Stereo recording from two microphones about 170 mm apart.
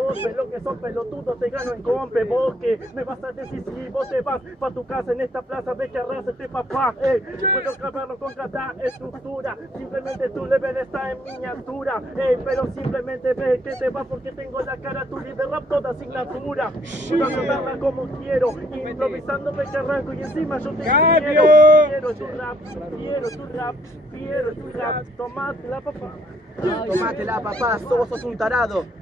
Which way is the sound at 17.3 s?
Centre (ahead or behind).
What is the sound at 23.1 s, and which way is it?
Speech, 20° left (ahead or behind).